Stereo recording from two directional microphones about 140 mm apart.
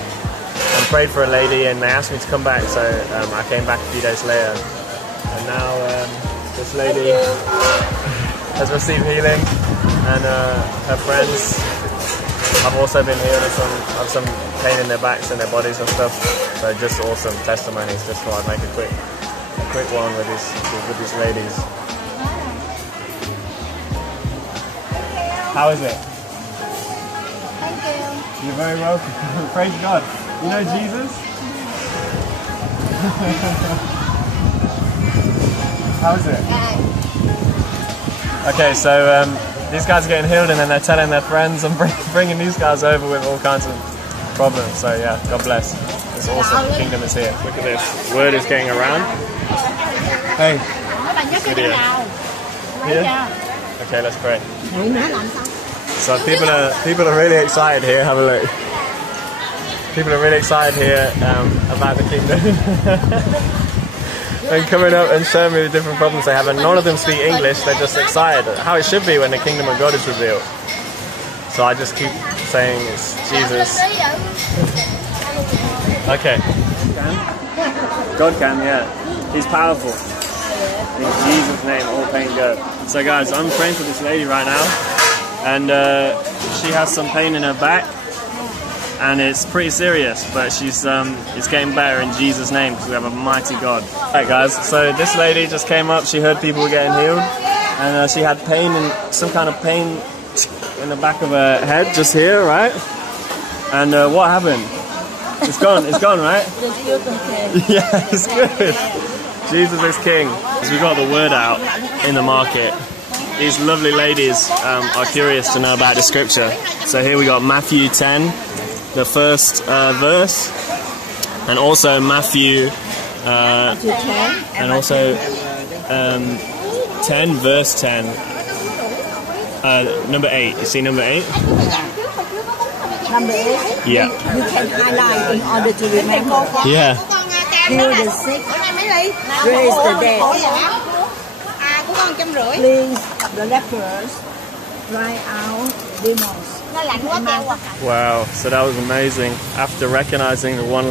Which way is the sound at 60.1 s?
20° right (ahead or behind).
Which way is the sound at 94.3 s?
10° right (ahead or behind).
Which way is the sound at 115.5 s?
35° left (ahead or behind).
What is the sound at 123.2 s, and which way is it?
Speech, 35° left (ahead or behind).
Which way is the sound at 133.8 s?
60° left (ahead or behind).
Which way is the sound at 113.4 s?
15° right (ahead or behind).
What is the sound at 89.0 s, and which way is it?
Speech, 10° right (ahead or behind).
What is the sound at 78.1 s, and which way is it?
Speech, 20° right (ahead or behind).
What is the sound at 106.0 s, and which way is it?
Speech, 5° right (ahead or behind).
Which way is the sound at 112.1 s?
30° left (ahead or behind).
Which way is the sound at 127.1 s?
45° left (ahead or behind).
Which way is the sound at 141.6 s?
90° left.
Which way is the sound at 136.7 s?
60° left (ahead or behind).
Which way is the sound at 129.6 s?
65° left (ahead or behind).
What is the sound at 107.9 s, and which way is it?
Speech, 15° right (ahead or behind).